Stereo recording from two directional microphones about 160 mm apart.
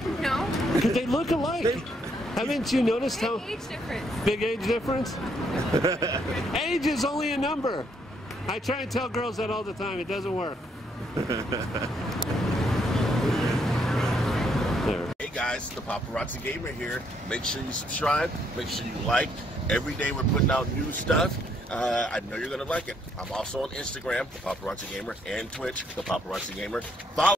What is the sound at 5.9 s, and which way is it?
Speech, 20° right (ahead or behind).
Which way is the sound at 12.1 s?
Centre (ahead or behind).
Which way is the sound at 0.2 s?
Centre (ahead or behind).